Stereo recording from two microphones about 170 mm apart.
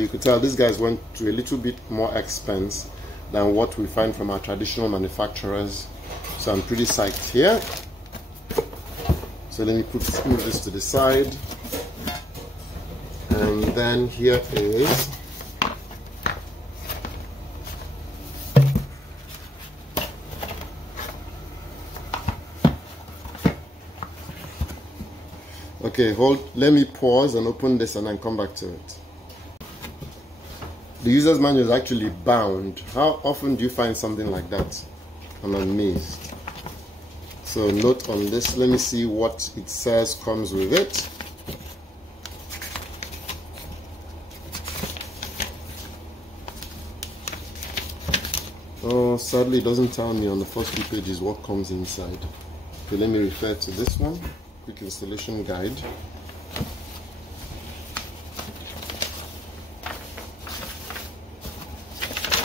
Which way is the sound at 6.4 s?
20° left (ahead or behind).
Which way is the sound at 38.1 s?
25° left (ahead or behind).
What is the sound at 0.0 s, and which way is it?
Speech, 20° left (ahead or behind).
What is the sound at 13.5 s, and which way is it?
Speech, 15° left (ahead or behind).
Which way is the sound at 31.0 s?
15° left (ahead or behind).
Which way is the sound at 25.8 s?
15° left (ahead or behind).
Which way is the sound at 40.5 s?
35° left (ahead or behind).